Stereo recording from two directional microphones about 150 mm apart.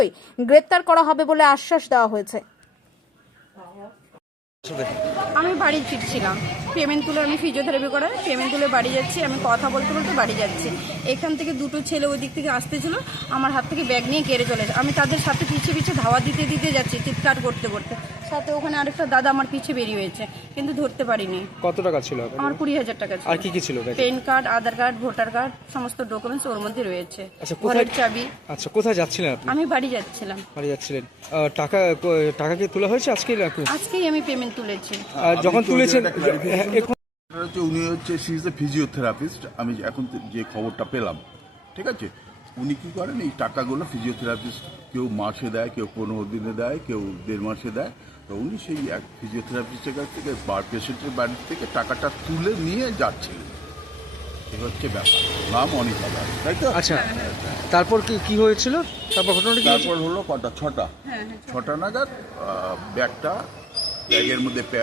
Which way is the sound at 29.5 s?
10° right (ahead or behind).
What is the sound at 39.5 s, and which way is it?
Speech, 10° right (ahead or behind).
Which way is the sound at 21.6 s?
5° left (ahead or behind).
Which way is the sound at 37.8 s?
30° right (ahead or behind).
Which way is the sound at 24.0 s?
10° right (ahead or behind).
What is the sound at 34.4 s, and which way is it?
Speech, 35° right (ahead or behind).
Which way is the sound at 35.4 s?
10° left (ahead or behind).